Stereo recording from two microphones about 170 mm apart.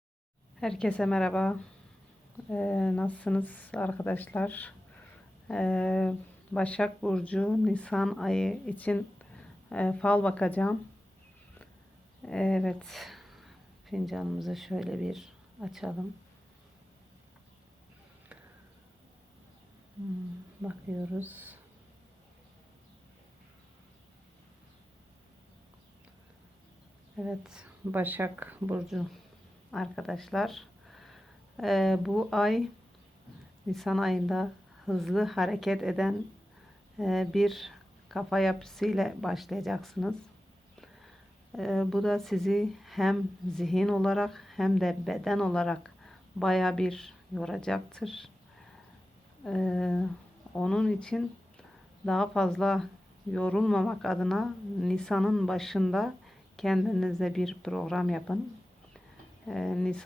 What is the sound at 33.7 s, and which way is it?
Speech, centre (ahead or behind).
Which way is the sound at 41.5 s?
Centre (ahead or behind).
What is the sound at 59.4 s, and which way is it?
Speech, 5° left (ahead or behind).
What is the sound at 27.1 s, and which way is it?
Speech, 5° right (ahead or behind).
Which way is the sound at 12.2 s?
5° left (ahead or behind).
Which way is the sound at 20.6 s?
10° right (ahead or behind).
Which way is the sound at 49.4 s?
5° left (ahead or behind).